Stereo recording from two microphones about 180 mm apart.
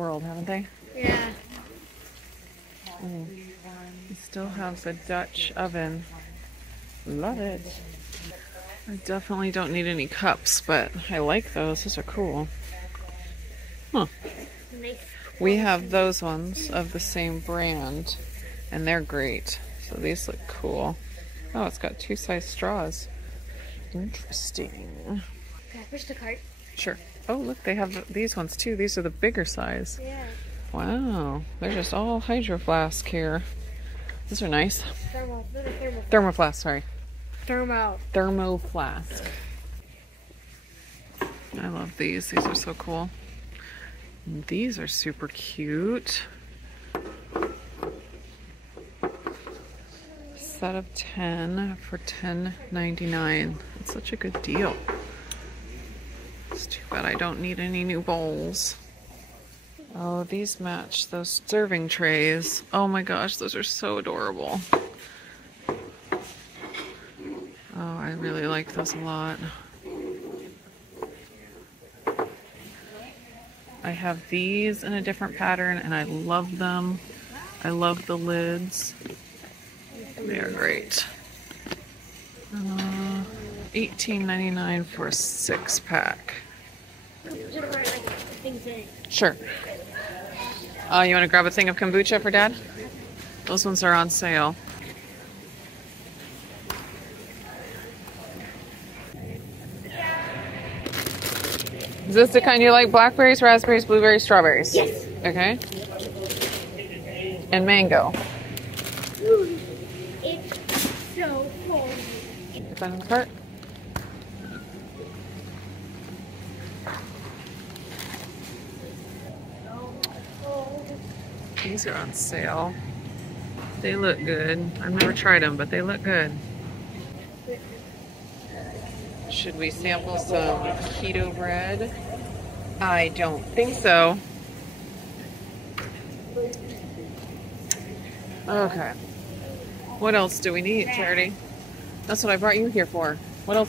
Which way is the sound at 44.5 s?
10° left (ahead or behind).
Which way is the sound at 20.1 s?
5° left (ahead or behind).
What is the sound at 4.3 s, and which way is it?
Speech, centre (ahead or behind).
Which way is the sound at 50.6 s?
10° left (ahead or behind).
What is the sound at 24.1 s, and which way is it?
Speech, 20° left (ahead or behind).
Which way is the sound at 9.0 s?
5° left (ahead or behind).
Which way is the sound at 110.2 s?
90° left.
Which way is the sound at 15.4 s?
Centre (ahead or behind).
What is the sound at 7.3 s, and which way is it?
Speech, 20° left (ahead or behind).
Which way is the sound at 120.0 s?
25° left (ahead or behind).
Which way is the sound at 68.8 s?
5° left (ahead or behind).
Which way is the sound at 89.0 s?
5° left (ahead or behind).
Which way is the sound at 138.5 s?
5° left (ahead or behind).